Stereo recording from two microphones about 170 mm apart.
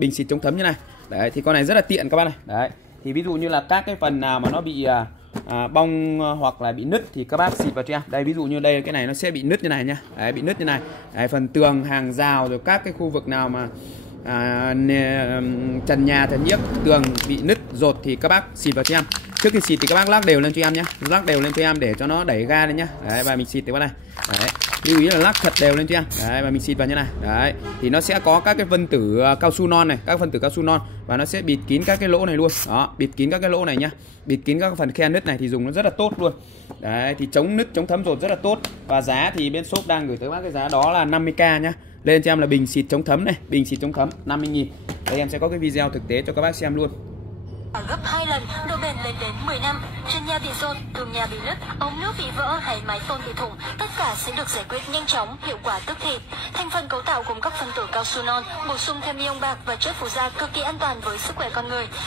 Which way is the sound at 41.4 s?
55° left (ahead or behind).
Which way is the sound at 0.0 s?
50° left (ahead or behind).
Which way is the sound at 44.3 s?
30° left (ahead or behind).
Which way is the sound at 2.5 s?
20° left (ahead or behind).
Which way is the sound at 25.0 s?
60° left (ahead or behind).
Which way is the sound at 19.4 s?
55° left (ahead or behind).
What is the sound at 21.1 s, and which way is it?
Speech, 55° left (ahead or behind).